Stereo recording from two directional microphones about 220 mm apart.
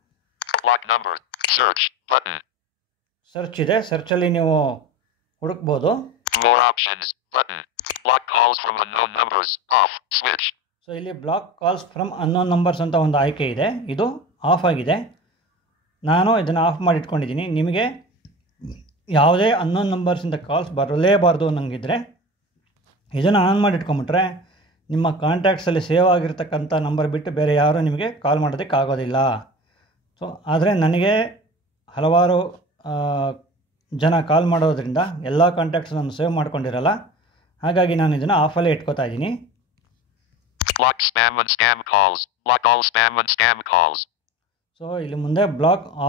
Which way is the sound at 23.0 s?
25° left (ahead or behind).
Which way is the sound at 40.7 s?
65° left (ahead or behind).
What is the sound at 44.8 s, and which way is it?
Speech, 25° left (ahead or behind).